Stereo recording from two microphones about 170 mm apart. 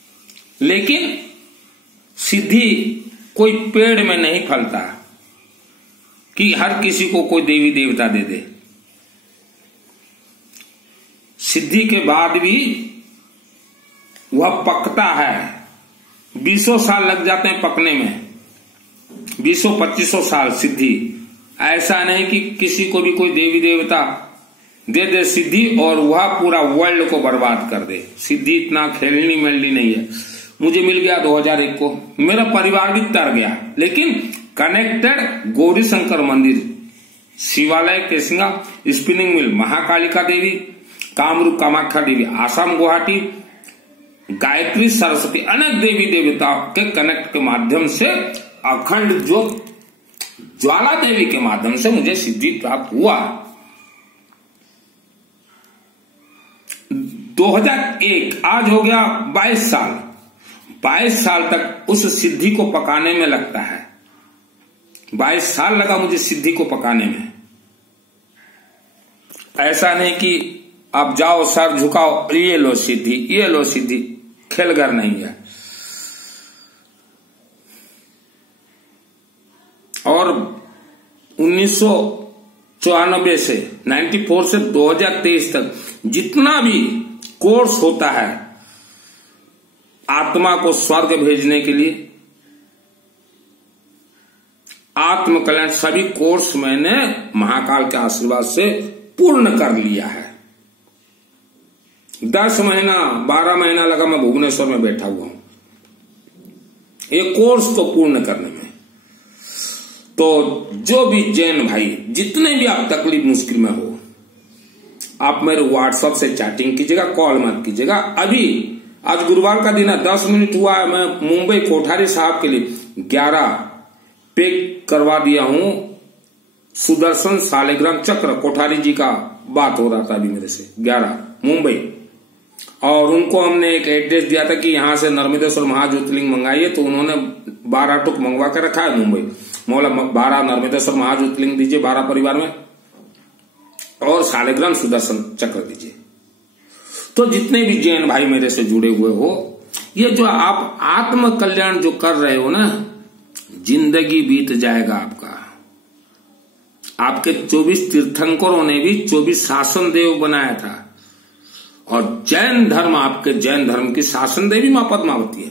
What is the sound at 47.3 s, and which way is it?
A man's voice, 15° right (ahead or behind).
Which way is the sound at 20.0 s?
15° right (ahead or behind).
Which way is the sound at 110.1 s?
15° right (ahead or behind).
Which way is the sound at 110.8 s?
15° right (ahead or behind).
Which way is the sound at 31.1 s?
25° right (ahead or behind).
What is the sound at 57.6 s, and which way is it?
A man's voice, 15° right (ahead or behind).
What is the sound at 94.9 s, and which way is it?
A man's voice, 10° right (ahead or behind).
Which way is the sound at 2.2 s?
10° right (ahead or behind).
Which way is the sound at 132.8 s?
10° right (ahead or behind).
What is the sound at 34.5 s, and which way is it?
A man's voice, 15° right (ahead or behind).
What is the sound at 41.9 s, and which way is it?
A man's voice, 15° right (ahead or behind).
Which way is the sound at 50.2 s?
20° right (ahead or behind).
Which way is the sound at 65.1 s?
20° right (ahead or behind).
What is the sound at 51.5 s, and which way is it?
A man's voice, 15° right (ahead or behind).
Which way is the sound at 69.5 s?
20° right (ahead or behind).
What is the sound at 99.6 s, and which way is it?
A man's voice, 20° right (ahead or behind).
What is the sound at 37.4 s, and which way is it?
A man's voice, 15° right (ahead or behind).